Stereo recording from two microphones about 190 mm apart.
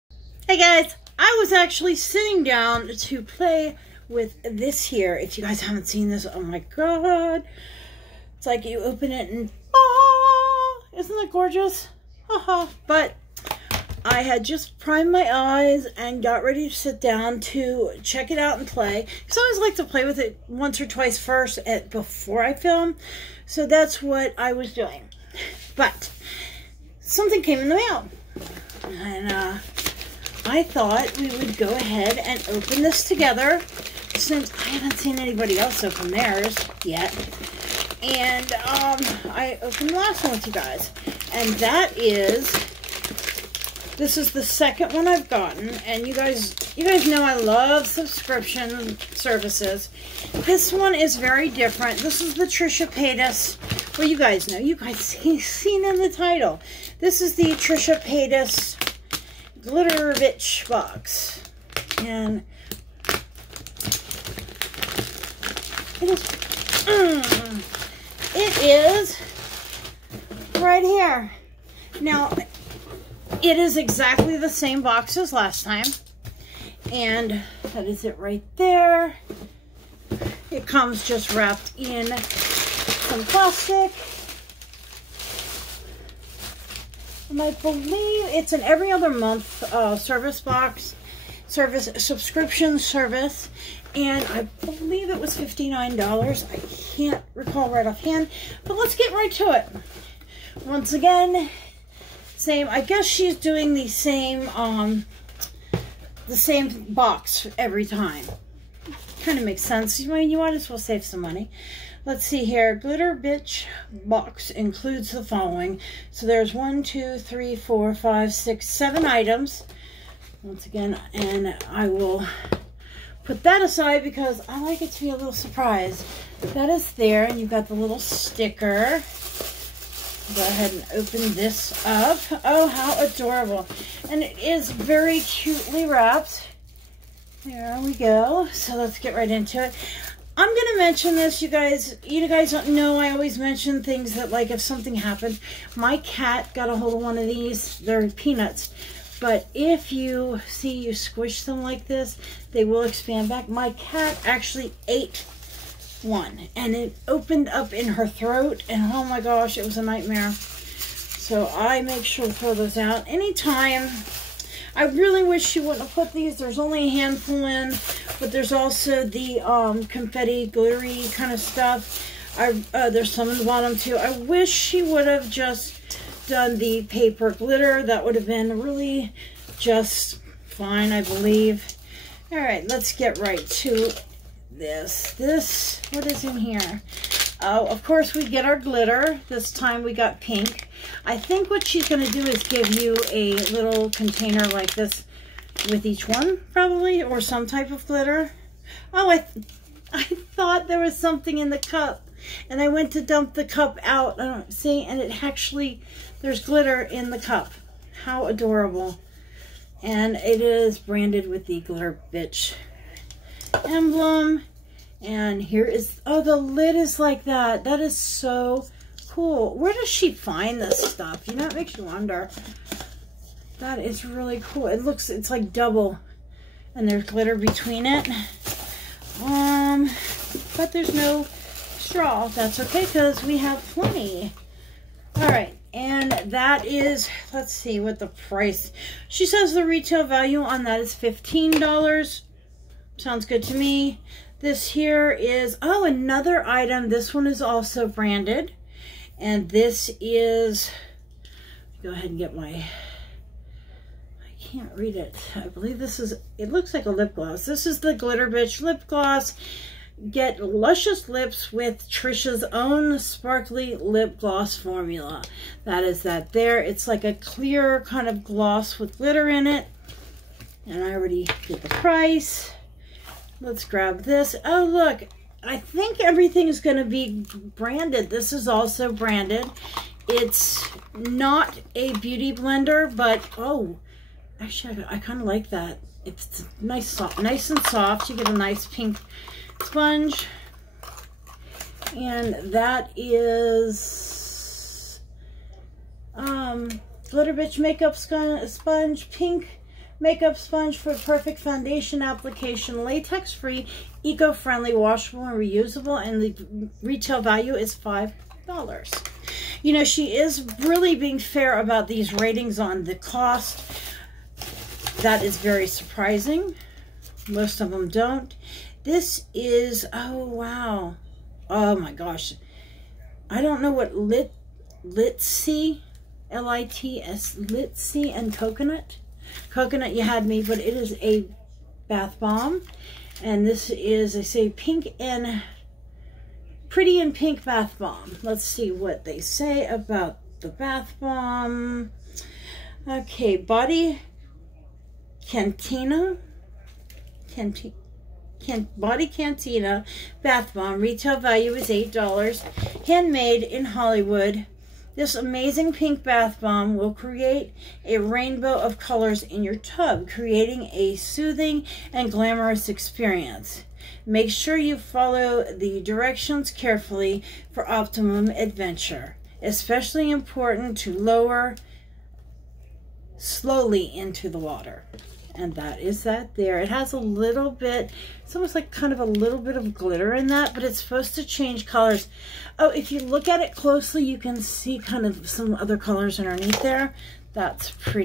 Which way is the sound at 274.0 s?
Centre (ahead or behind).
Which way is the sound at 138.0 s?
10° left (ahead or behind).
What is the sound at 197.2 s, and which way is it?
Speech, 90° left.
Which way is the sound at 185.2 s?
Centre (ahead or behind).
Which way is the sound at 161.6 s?
10° left (ahead or behind).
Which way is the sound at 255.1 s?
10° left (ahead or behind).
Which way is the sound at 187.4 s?
Centre (ahead or behind).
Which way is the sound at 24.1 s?
Centre (ahead or behind).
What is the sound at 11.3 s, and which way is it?
Speech, centre (ahead or behind).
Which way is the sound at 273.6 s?
Centre (ahead or behind).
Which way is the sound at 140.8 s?
5° right (ahead or behind).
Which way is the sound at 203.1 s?
Centre (ahead or behind).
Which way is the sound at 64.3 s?
Centre (ahead or behind).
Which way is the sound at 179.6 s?
Centre (ahead or behind).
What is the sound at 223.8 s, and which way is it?
A woman's voice, 10° left (ahead or behind).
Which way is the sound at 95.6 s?
Centre (ahead or behind).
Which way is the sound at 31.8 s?
Centre (ahead or behind).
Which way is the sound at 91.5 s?
10° right (ahead or behind).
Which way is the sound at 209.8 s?
5° left (ahead or behind).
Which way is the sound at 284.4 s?
5° left (ahead or behind).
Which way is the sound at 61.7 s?
Centre (ahead or behind).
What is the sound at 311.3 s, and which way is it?
A woman's voice, centre (ahead or behind).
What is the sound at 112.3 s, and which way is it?
A woman's voice, centre (ahead or behind).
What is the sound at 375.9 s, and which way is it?
Speech, 5° left (ahead or behind).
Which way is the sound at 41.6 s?
Centre (ahead or behind).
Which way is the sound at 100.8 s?
5° left (ahead or behind).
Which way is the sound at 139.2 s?
5° right (ahead or behind).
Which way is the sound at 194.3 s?
5° right (ahead or behind).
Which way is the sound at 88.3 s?
15° left (ahead or behind).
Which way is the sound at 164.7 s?
Centre (ahead or behind).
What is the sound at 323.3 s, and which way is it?
A woman's voice, centre (ahead or behind).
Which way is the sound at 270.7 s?
Centre (ahead or behind).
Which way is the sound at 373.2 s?
Centre (ahead or behind).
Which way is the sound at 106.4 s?
10° right (ahead or behind).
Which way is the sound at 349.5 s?
Centre (ahead or behind).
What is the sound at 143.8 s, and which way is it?
Speech, centre (ahead or behind).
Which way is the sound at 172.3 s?
Centre (ahead or behind).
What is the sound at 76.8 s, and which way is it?
Speech, centre (ahead or behind).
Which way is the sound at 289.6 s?
15° right (ahead or behind).